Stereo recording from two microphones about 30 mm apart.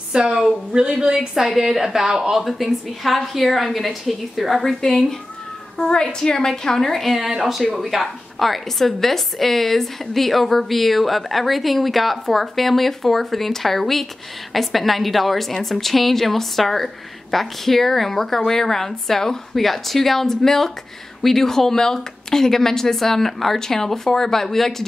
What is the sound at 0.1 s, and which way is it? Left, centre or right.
Speech, right.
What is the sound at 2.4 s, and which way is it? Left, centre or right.
A woman's voice, centre.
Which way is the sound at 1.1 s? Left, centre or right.
Centre.